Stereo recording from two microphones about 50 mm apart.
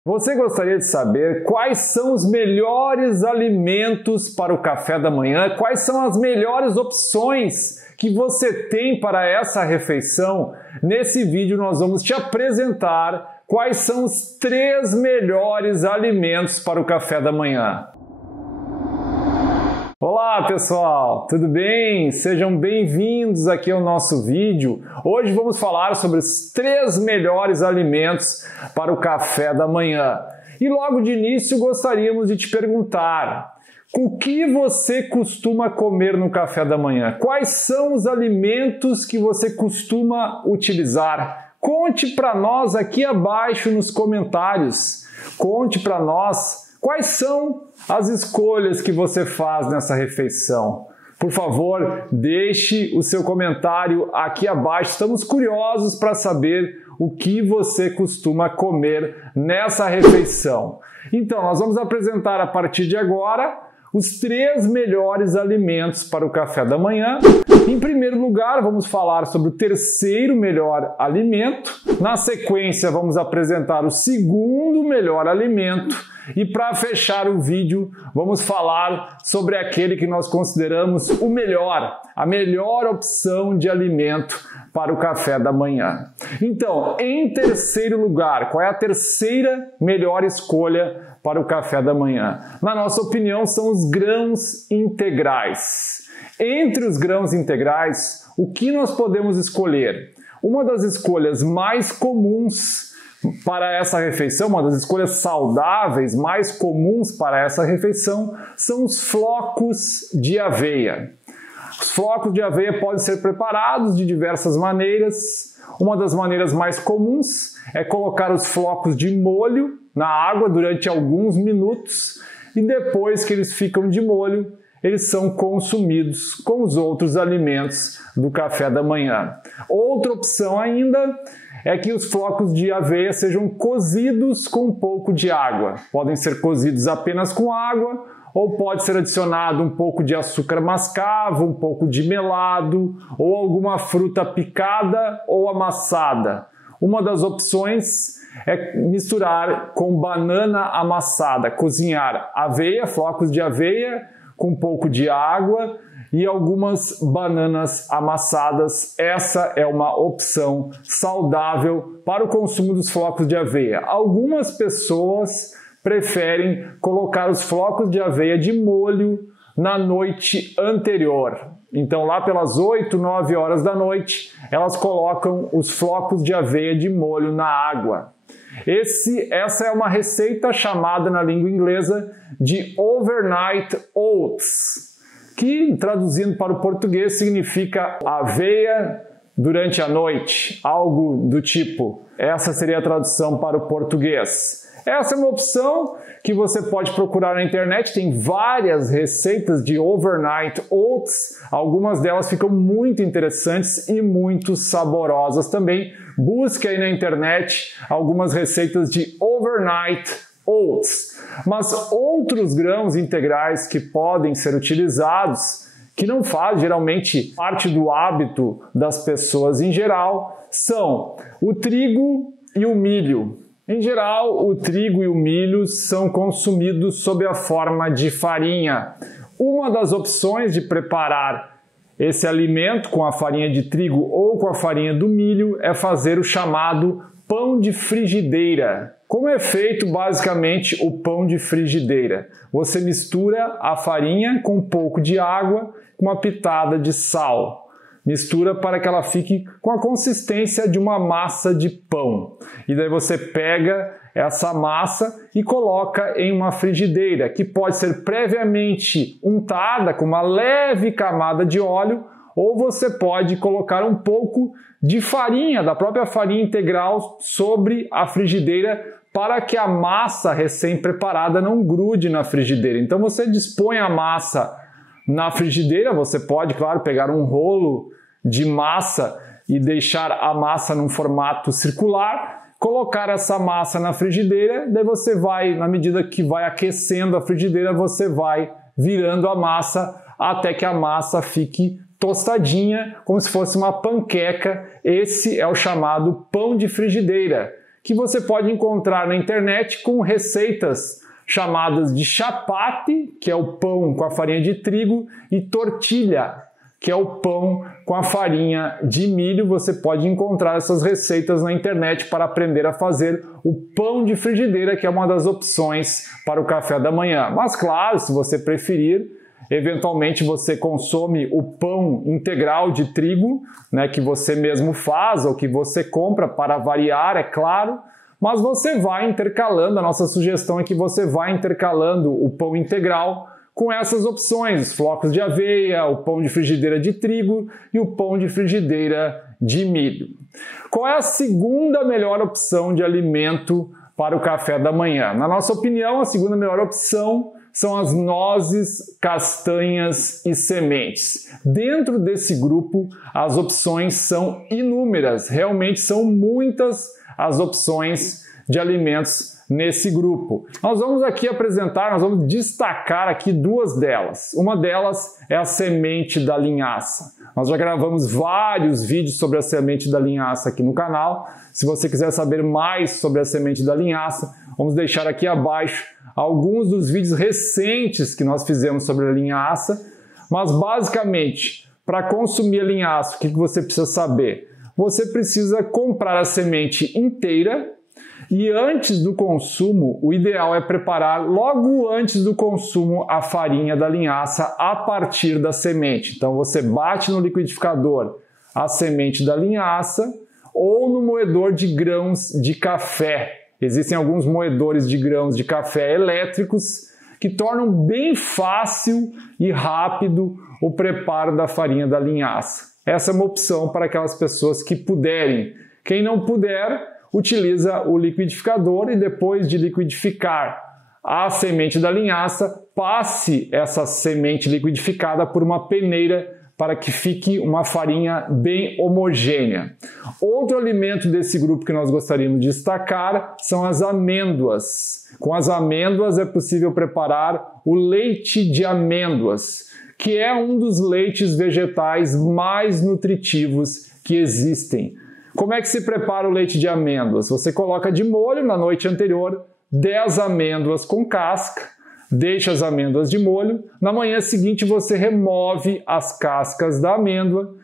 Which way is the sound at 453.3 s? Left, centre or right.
Left.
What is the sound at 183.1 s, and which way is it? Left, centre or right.
Speech, left.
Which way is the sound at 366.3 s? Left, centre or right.
Left.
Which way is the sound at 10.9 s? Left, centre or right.
Left.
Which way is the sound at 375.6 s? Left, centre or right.
Left.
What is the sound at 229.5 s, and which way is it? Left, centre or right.
A man's voice, left.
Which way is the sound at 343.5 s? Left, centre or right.
Left.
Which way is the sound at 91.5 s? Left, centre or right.
Left.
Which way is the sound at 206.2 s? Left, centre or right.
Left.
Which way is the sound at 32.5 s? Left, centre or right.
Left.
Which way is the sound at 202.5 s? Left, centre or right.
Left.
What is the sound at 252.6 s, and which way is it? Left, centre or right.
Speech, left.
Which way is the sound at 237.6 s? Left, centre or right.
Left.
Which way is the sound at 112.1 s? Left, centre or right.
Left.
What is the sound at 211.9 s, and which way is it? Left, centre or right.
Speech, left.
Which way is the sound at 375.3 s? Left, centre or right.
Left.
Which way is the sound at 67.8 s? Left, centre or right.
Left.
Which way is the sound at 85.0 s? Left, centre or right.
Left.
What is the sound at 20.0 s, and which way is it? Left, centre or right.
Speech, left.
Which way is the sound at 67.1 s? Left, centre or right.
Centre.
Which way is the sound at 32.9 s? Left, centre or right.
Left.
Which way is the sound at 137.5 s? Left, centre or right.
Left.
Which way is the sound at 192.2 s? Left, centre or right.
Left.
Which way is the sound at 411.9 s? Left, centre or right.
Left.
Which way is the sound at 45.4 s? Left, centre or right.
Left.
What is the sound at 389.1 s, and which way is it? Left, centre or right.
A man's voice, left.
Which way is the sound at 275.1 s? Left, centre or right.
Left.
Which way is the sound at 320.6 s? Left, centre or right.
Left.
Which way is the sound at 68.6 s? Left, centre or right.
Left.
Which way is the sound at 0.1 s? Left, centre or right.
Left.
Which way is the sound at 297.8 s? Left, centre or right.
Left.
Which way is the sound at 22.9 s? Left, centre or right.
Left.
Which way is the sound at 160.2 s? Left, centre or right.
Left.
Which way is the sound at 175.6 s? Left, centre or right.
Left.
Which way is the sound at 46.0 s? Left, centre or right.
Left.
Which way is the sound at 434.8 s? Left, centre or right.
Left.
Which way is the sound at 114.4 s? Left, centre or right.
Left.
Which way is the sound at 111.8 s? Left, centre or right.
Left.